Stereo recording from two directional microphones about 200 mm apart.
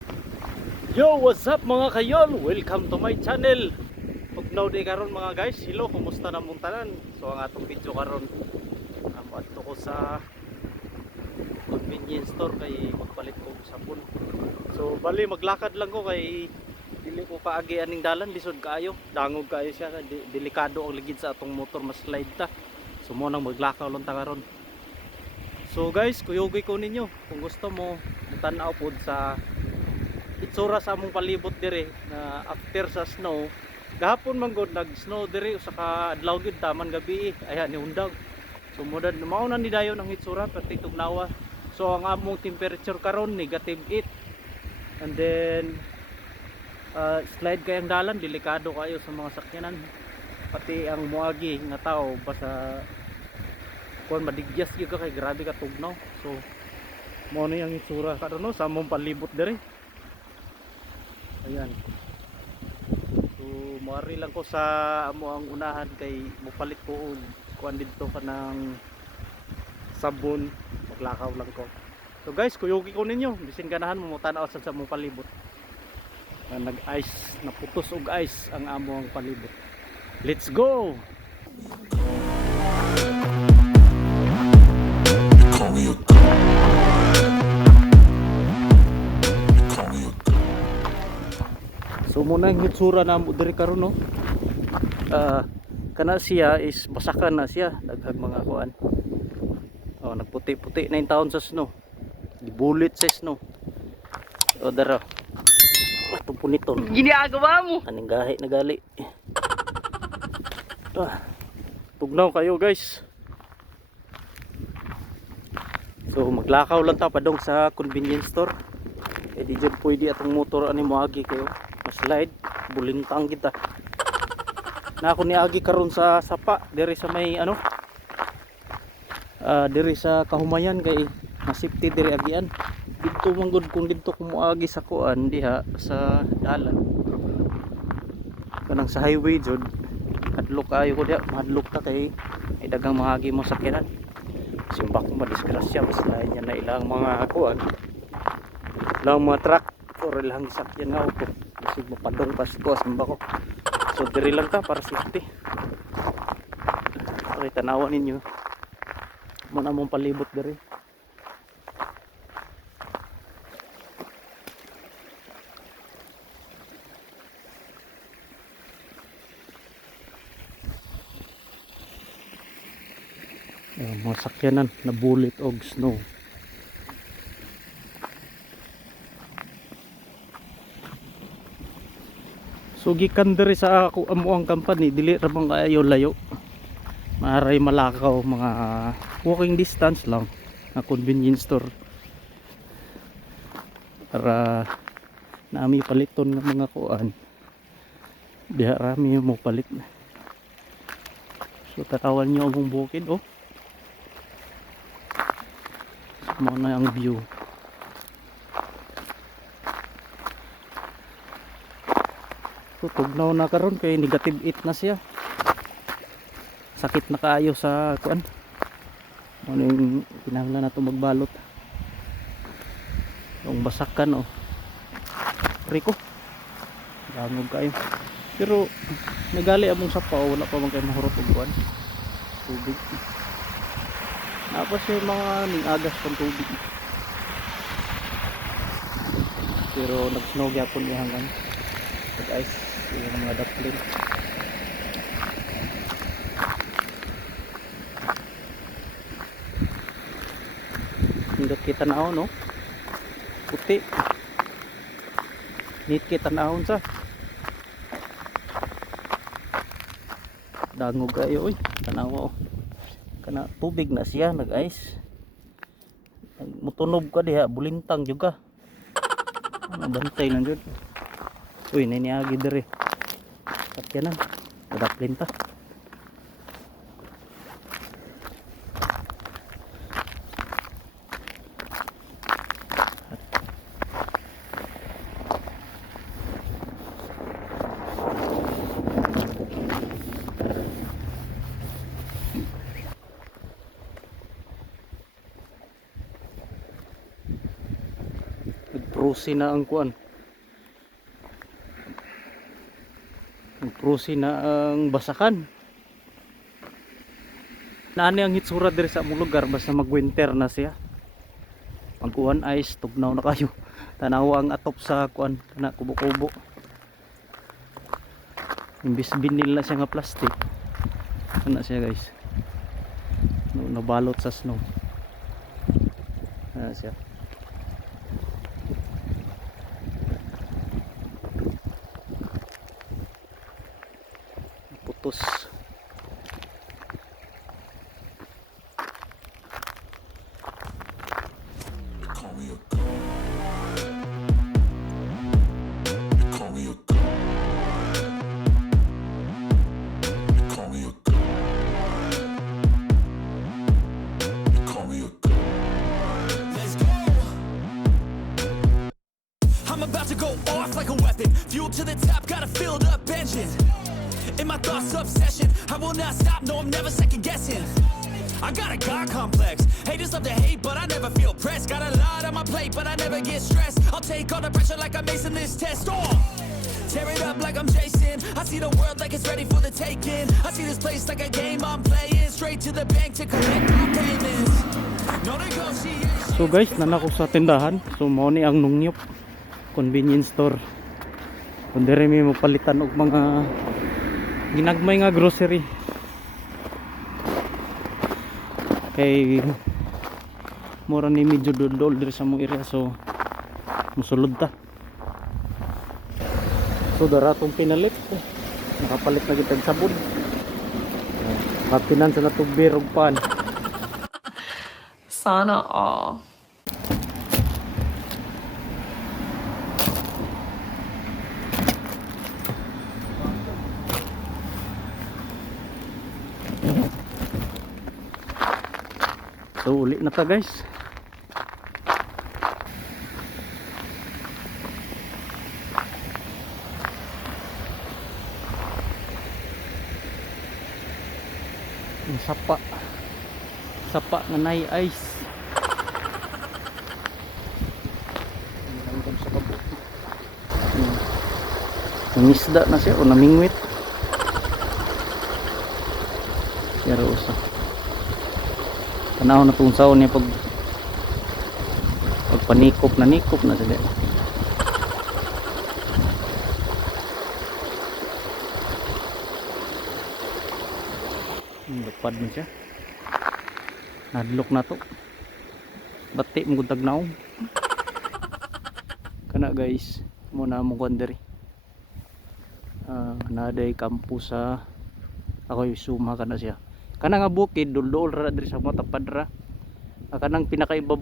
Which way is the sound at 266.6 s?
10° right (ahead or behind).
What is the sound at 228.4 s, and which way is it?
Speech, centre (ahead or behind).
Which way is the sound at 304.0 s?
Centre (ahead or behind).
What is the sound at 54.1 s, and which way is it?
Speech, 10° right (ahead or behind).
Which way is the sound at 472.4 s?
45° right (ahead or behind).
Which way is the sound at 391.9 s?
10° left (ahead or behind).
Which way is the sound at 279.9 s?
5° right (ahead or behind).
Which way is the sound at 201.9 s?
5° left (ahead or behind).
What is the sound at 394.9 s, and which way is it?
Speech, 5° left (ahead or behind).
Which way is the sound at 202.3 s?
10° right (ahead or behind).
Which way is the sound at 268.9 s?
Centre (ahead or behind).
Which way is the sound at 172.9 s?
50° left (ahead or behind).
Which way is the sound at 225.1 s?
10° left (ahead or behind).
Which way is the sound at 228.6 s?
50° left (ahead or behind).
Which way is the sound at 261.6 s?
Centre (ahead or behind).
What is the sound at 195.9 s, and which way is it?
Speech, 25° right (ahead or behind).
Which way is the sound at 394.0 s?
60° right (ahead or behind).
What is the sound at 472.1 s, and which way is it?
Speech, 40° right (ahead or behind).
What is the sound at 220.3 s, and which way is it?
Speech, 25° right (ahead or behind).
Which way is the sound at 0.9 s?
5° right (ahead or behind).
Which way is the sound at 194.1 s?
5° right (ahead or behind).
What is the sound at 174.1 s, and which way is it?
Speech, 10° right (ahead or behind).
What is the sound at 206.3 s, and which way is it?
Speech, centre (ahead or behind).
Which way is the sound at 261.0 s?
20° right (ahead or behind).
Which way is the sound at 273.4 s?
5° right (ahead or behind).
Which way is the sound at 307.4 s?
50° left (ahead or behind).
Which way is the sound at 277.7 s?
10° right (ahead or behind).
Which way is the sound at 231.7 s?
20° right (ahead or behind).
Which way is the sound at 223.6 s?
5° right (ahead or behind).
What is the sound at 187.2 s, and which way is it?
Speech, 5° left (ahead or behind).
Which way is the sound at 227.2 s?
10° left (ahead or behind).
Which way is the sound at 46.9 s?
10° right (ahead or behind).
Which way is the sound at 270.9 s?
10° right (ahead or behind).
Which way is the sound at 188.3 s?
5° left (ahead or behind).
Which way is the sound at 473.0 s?
Centre (ahead or behind).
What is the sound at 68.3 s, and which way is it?
Speech, 5° right (ahead or behind).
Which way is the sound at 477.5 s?
Centre (ahead or behind).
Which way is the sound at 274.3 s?
15° right (ahead or behind).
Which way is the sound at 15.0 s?
5° right (ahead or behind).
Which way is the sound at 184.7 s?
10° right (ahead or behind).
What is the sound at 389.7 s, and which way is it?
Speech, 10° left (ahead or behind).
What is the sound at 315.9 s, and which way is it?
Speech, 10° right (ahead or behind).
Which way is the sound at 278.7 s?
15° right (ahead or behind).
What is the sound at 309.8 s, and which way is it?
Speech, 10° right (ahead or behind).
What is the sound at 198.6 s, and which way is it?
Speech, 15° right (ahead or behind).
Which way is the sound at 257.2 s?
65° left (ahead or behind).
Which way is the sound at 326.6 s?
15° right (ahead or behind).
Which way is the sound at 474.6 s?
60° right (ahead or behind).